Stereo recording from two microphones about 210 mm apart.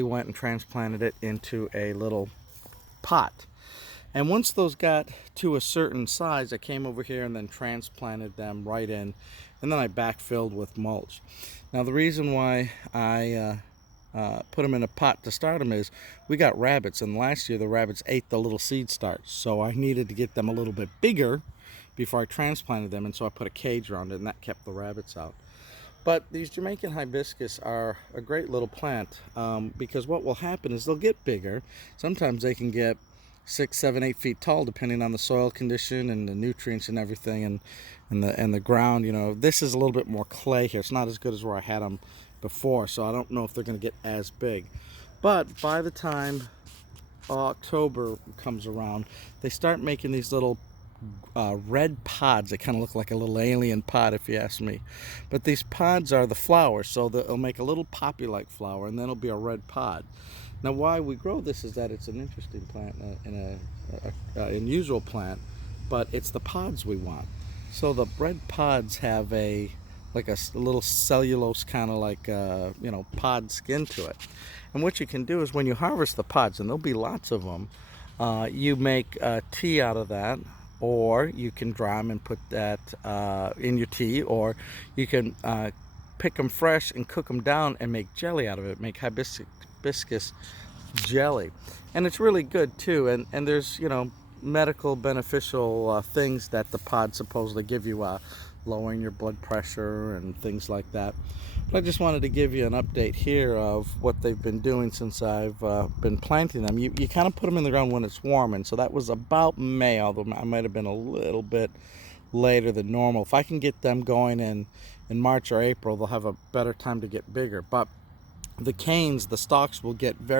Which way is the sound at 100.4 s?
30° right (ahead or behind).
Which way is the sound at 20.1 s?
35° right (ahead or behind).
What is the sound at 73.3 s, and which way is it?
Speech, 25° right (ahead or behind).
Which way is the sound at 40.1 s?
35° right (ahead or behind).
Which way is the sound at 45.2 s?
20° right (ahead or behind).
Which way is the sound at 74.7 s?
5° left (ahead or behind).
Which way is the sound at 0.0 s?
10° right (ahead or behind).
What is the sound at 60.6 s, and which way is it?
Speech, 35° right (ahead or behind).